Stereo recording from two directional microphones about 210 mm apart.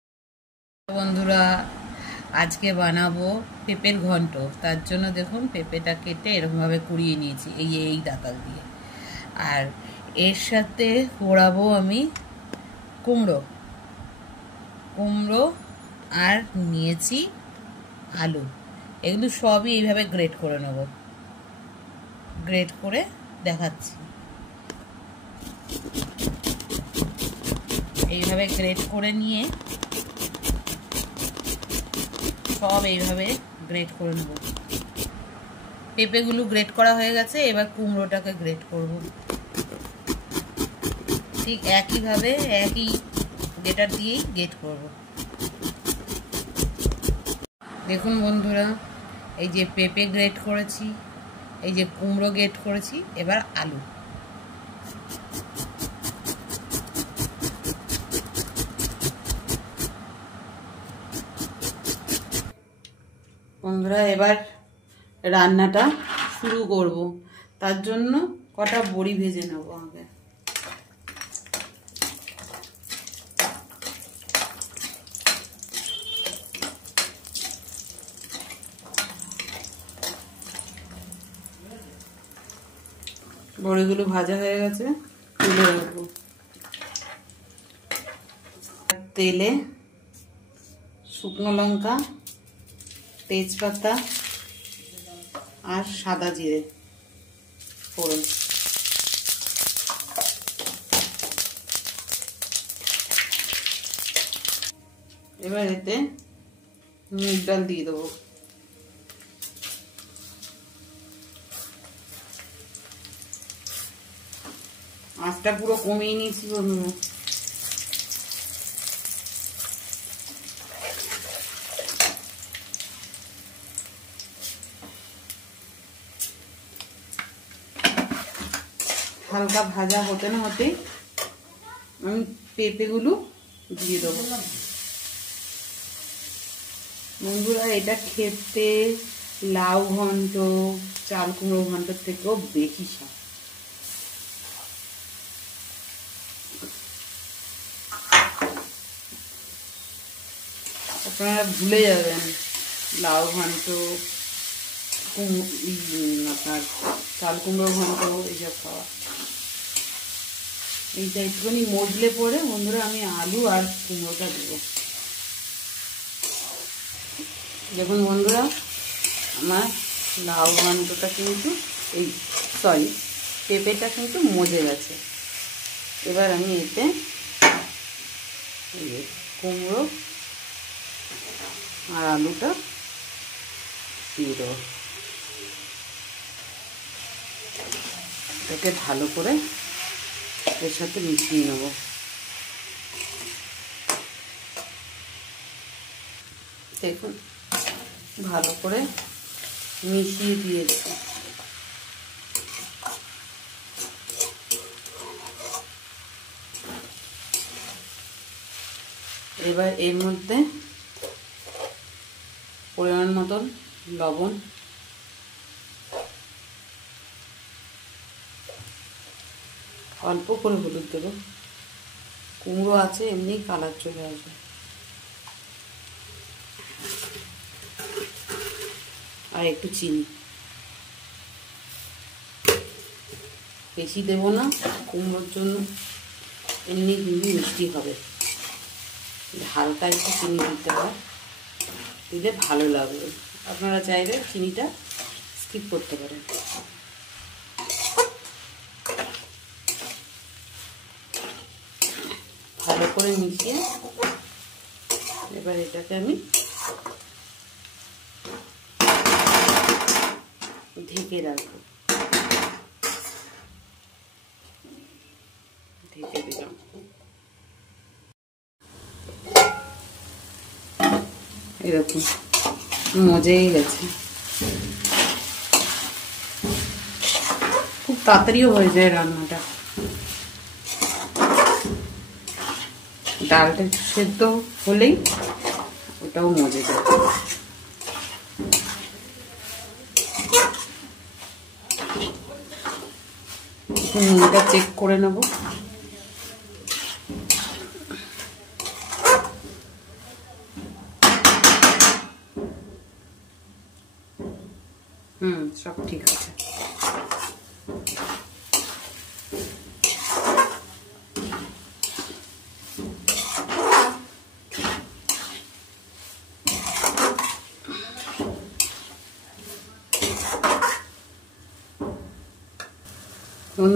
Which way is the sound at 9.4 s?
50° left (ahead or behind).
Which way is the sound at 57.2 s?
15° left (ahead or behind).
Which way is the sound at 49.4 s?
45° left (ahead or behind).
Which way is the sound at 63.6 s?
15° right (ahead or behind).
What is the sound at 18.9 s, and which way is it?
Speech, 40° left (ahead or behind).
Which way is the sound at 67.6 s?
5° right (ahead or behind).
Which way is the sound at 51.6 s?
45° left (ahead or behind).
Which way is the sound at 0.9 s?
50° left (ahead or behind).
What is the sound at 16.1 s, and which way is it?
Speech, 45° left (ahead or behind).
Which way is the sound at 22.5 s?
45° left (ahead or behind).